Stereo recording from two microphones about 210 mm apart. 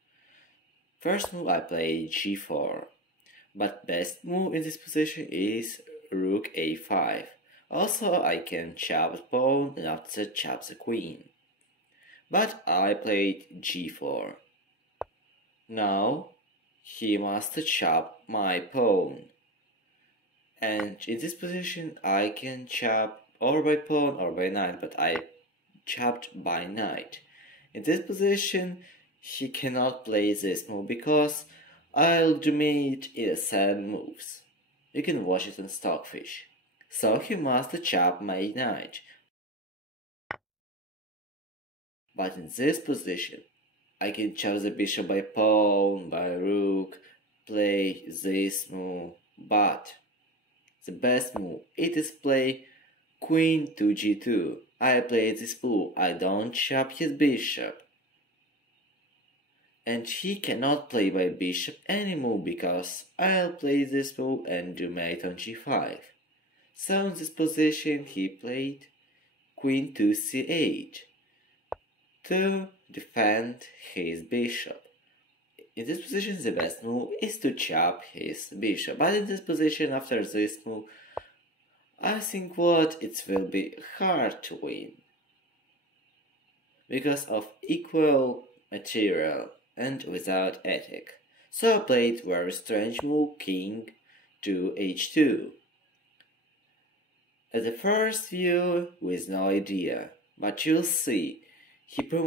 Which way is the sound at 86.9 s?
40° left (ahead or behind).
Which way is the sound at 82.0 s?
40° left (ahead or behind).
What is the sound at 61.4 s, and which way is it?
Speech, 40° left (ahead or behind).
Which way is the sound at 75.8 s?
40° left (ahead or behind).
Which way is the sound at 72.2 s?
40° left (ahead or behind).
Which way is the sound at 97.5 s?
40° left (ahead or behind).